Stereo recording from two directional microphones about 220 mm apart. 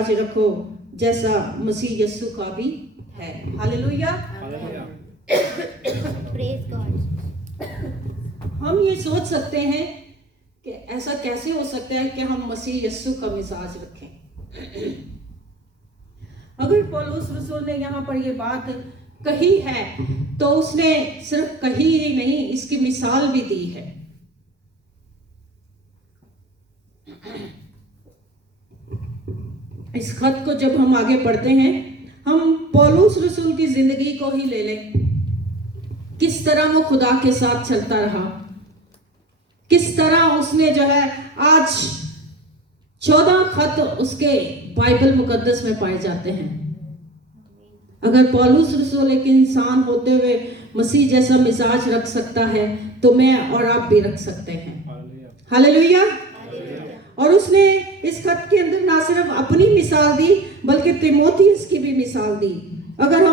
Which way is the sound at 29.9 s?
50° right (ahead or behind).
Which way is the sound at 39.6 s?
50° right (ahead or behind).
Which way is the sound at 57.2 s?
50° right (ahead or behind).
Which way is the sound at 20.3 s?
50° right (ahead or behind).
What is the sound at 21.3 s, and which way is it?
Speech, 50° right (ahead or behind).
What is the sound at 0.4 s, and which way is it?
A woman's voice, 55° right (ahead or behind).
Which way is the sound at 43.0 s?
50° right (ahead or behind).